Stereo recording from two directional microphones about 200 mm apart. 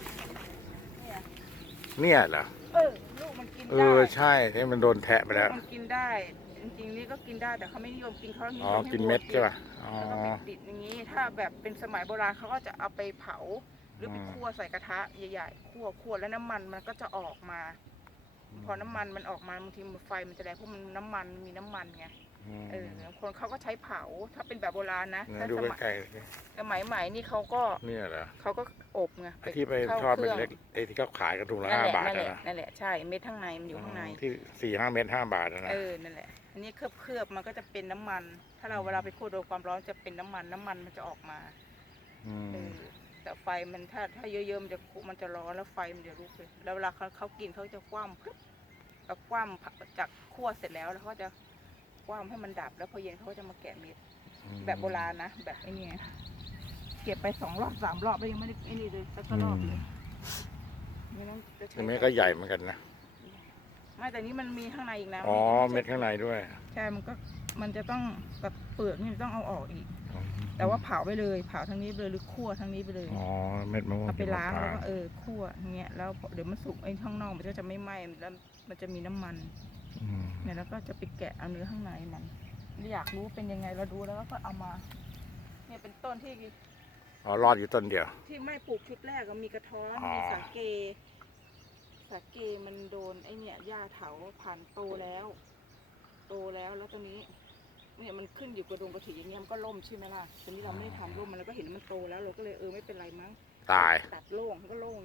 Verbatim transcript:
เนี่ยเหรอเออลูกมันกินได้เออใช่นี่มันโดนแทะไปแล้วมันกินได้จริงๆนี่ก็กินได้แต่เขาไม่นิยมกินเขานิยมอ๋อกินเม็ดใช่ป่ะอ๋อติดอย่างนี้ถ้าแบบเป็นสมัยโบราณเขาก็จะเอาไปเผาหรือไปคั่วใส่กระทะใหญ่ๆคั่วคั่วแล้วน้ำมันมันก็จะออกมาพอน้ำมันมันออกมาบางทีไฟมันจะแรงเพราะมันน้ำมันมีน้ำมันไงเออบางคนเขาก็ใช้เผาถ้าเป็นแบบโบราณนะถ้าสมัยสมัยใหม่นี่เขาก็เนี่ยเหรอเขาก็อบไงที่ไปทอดเป็นเล็กไอ้ที่เขาขายกระถุงละห้าบาทนะนั่นแหละใช่เม็ดข้างในมันอยู่ข้างในที่สี่ห้าเม็ดห้าบาทนะเออนั่นแหละอันนี้เคลือบเคลือบมันก็จะเป็นน้ำมันถ้าเราเวลาไปคั่วโดนความร้อนจะเป็นน้ำมันน้ำมันมันจะออกมาเออแต่ไฟมันถ้าถ้าเยอะๆมันจะมันจะร้อนแล้วไฟมันจะลุกเลยแล้วเวลาเขาเขากินเขาจะคว่ำแบบคว่ำจากคั่วเสร็จแล้วแล้วเขาจะคว่ำให้มันดับแล้วพอเย็นเขาก็จะมาแกะเม็ดแบบโบราณนะแบบไอ้นี่เก็บไปสองรอบสามรอบแล้วยังไม่ได้ไอ้นี่เลยสักรอบเลยไม่ต้องจะใช้เม็ดก็ใหญ่เหมือนกันนะไม่แต่นี้มันมีข้างในอีกนะอ๋อเม็ดข้างในด้วยใช่มันก็มันจะต้องแบบเปลือกนี่ต้องเอาออกอีกแต่ว่าเผาไปเลยเผาทั้งนี้เลยหรือคั่วทั้งนี้ไปเลยอ๋อเม็ดมะม่วงเอาไปล้างแล้วก็เออคั่วอย่างเงี้ยแล้วเดี๋ยวมันสุกไอ้ข้างนอกมันก็จะไม่ไหม้แล้วมันจะมีน้ำมันเนี่ยแล้วก็จะไปแกะเอาเนื้อข้างในมันอยากรู้เป็นยังไงเราดูแล้วก็เอามาเนี่ยเป็นต้นที่อ๋อรอดอยู่ต้นเดียวที่ไม่ปลูกชุดแรกก็มีกระท้อนมีสาเกสาเกมันโดนไอเนี่ยหญ้าเถาผ่านโตแล้วโตแล้วแล้วตอนนี้เนี่ยมันขึ้นอยู่กระดงกระถิ่นอย่างเงี้ยมันก็ล่มใช่ไหมล่ะตอนนี้เราไม่ได้ทำล่มมันแล้วก็เห็นมันโตแล้วเราก็เลยเออไม่เป็นไรมั้งตายตัดโล่งก็โล่ง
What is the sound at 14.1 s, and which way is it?
Speech, 10° left (ahead or behind).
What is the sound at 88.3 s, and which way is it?
Speech, 50° right (ahead or behind).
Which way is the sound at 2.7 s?
5° right (ahead or behind).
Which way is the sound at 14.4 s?
Centre (ahead or behind).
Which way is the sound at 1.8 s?
15° left (ahead or behind).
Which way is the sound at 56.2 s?
50° left (ahead or behind).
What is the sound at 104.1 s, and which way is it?
Speech, 40° right (ahead or behind).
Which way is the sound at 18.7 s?
5° right (ahead or behind).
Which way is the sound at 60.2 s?
15° left (ahead or behind).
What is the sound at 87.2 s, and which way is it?
Speech, 20° left (ahead or behind).